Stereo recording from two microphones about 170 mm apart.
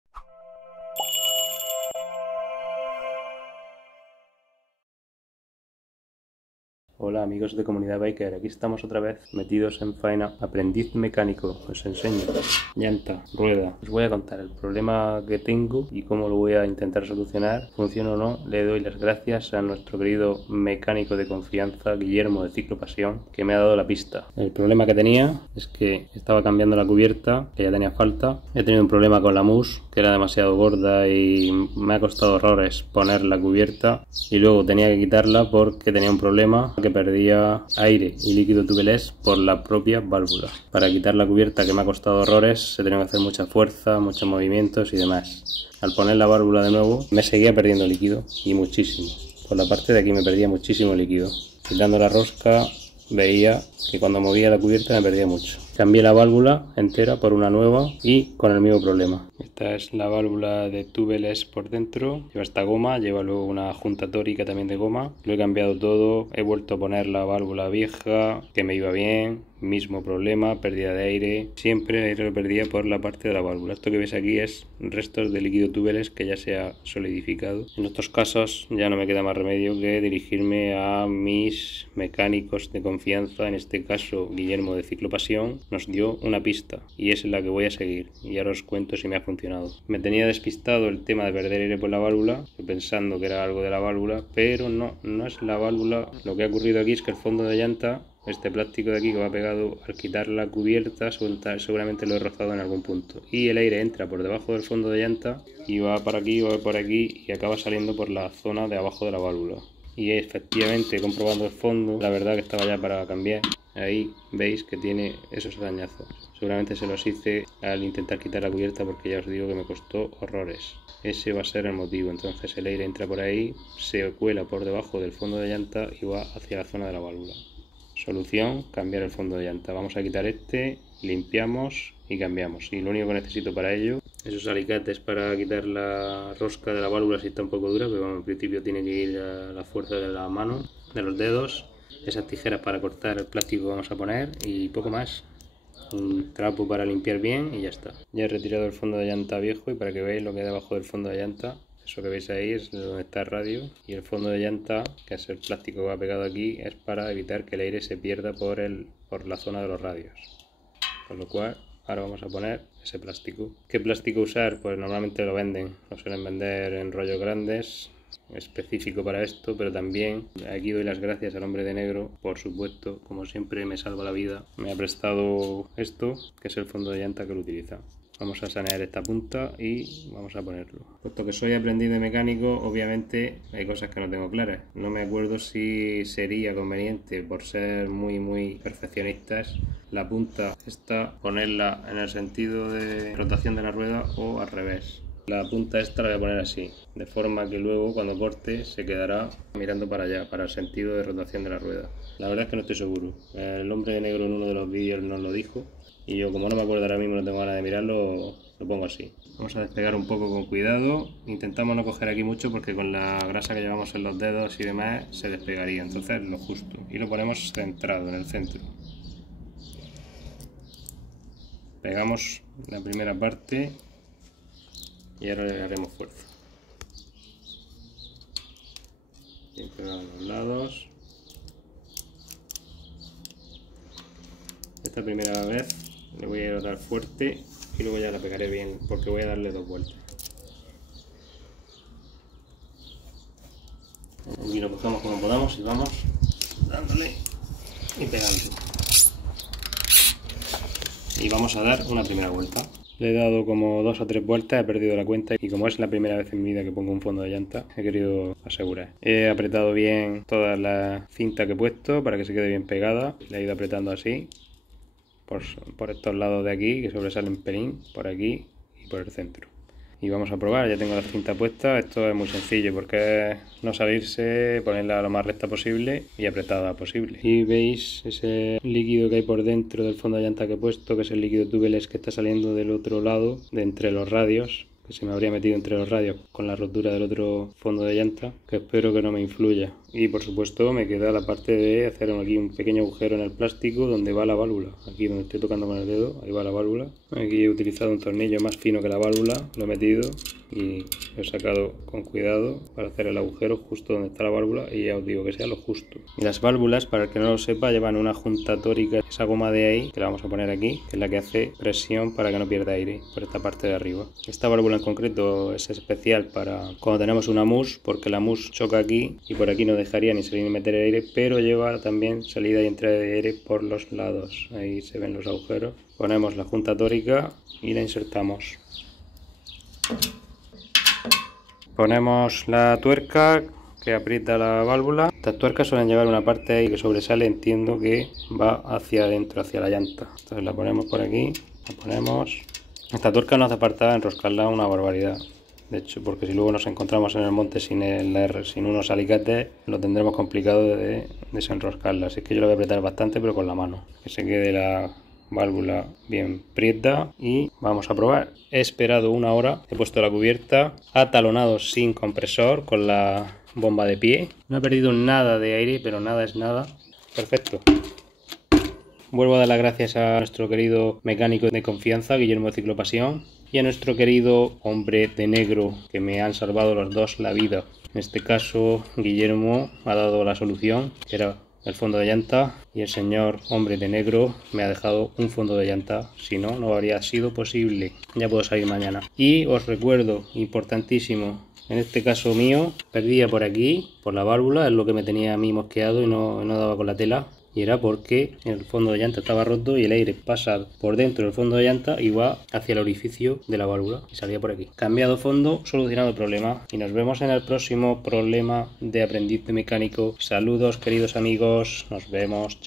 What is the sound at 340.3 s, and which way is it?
Speech, 5° left (ahead or behind).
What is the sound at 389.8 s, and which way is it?
Speech, centre (ahead or behind).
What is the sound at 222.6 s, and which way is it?
Speech, 60° right (ahead or behind).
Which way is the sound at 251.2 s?
40° right (ahead or behind).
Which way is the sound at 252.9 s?
5° right (ahead or behind).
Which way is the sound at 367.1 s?
5° right (ahead or behind).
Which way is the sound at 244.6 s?
35° right (ahead or behind).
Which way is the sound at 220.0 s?
5° left (ahead or behind).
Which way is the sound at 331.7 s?
5° right (ahead or behind).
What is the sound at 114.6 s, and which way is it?
Speech, centre (ahead or behind).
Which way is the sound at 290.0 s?
10° right (ahead or behind).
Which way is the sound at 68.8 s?
Centre (ahead or behind).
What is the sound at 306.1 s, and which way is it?
Speech, 5° left (ahead or behind).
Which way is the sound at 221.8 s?
65° right (ahead or behind).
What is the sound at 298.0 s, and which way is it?
Speech, 5° right (ahead or behind).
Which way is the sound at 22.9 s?
5° right (ahead or behind).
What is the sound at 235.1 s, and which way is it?
Speech, 40° right (ahead or behind).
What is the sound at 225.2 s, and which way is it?
Speech, 60° right (ahead or behind).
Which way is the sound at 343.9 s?
5° left (ahead or behind).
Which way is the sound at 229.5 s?
45° right (ahead or behind).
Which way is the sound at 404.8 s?
Centre (ahead or behind).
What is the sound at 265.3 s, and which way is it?
Speech, centre (ahead or behind).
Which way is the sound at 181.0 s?
60° right (ahead or behind).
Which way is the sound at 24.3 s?
35° right (ahead or behind).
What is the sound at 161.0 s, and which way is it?
Speech, centre (ahead or behind).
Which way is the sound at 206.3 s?
60° right (ahead or behind).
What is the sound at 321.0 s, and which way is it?
Speech, centre (ahead or behind).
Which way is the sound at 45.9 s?
25° right (ahead or behind).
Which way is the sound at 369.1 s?
5° right (ahead or behind).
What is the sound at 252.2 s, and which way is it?
Mechanisms, 45° right (ahead or behind).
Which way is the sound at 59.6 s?
Centre (ahead or behind).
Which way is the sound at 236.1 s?
55° right (ahead or behind).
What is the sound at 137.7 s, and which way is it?
Speech, 5° left (ahead or behind).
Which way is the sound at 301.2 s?
5° right (ahead or behind).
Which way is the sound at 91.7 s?
5° right (ahead or behind).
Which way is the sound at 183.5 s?
60° right (ahead or behind).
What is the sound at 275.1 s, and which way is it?
Speech, centre (ahead or behind).